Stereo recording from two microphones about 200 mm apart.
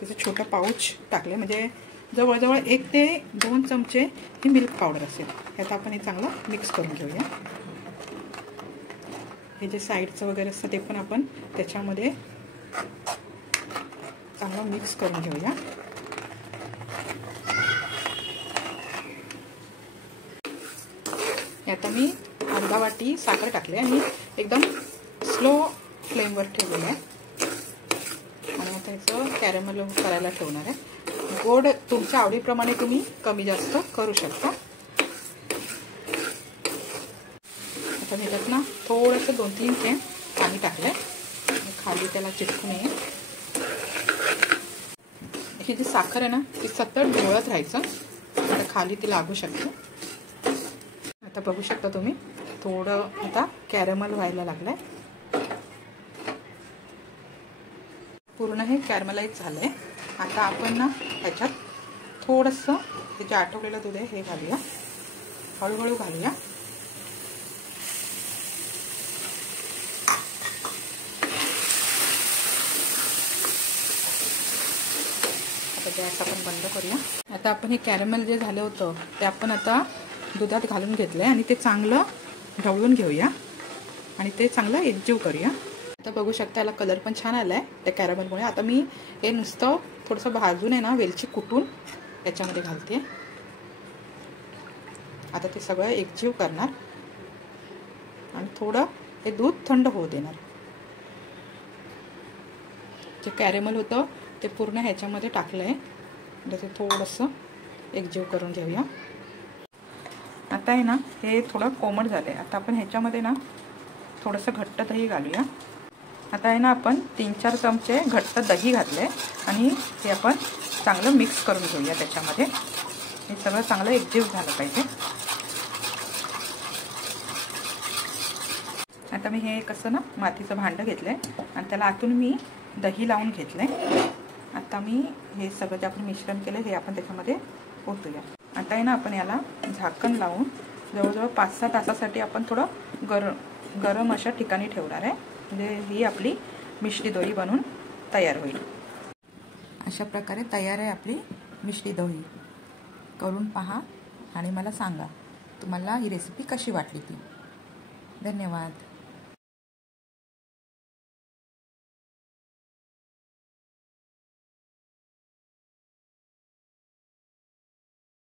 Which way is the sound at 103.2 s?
25° left (ahead or behind).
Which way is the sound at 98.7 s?
15° left (ahead or behind).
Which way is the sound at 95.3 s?
20° left (ahead or behind).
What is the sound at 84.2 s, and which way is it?
Speech, 35° left (ahead or behind).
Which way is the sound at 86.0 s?
15° left (ahead or behind).